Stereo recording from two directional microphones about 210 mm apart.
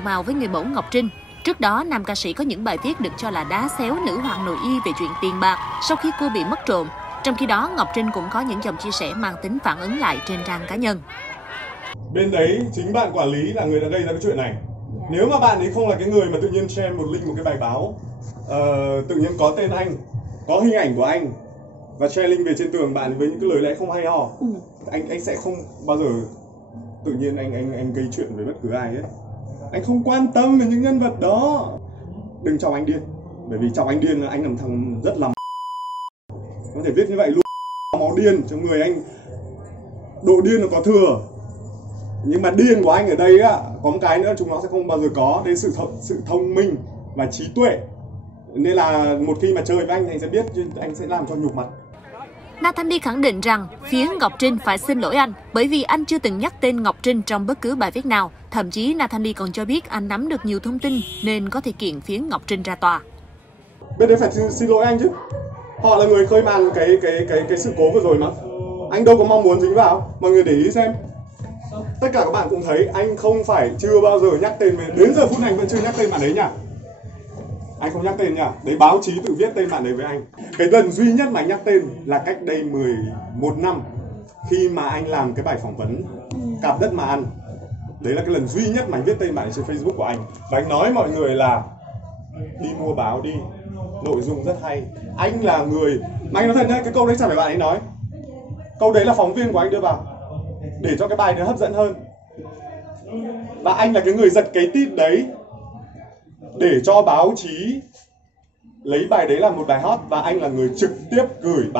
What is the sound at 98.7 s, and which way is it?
A man's voice, 25° right (ahead or behind).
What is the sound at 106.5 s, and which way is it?
A man's voice, 25° right (ahead or behind).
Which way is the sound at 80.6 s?
45° right (ahead or behind).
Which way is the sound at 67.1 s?
50° right (ahead or behind).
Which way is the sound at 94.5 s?
25° right (ahead or behind).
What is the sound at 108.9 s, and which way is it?
A man's voice, 30° right (ahead or behind).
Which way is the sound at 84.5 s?
45° right (ahead or behind).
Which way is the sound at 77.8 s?
35° right (ahead or behind).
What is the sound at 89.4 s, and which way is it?
A man's voice, 45° right (ahead or behind).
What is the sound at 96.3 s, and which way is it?
A man's voice, 50° right (ahead or behind).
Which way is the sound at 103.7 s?
30° right (ahead or behind).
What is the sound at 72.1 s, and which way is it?
A man's voice, 50° right (ahead or behind).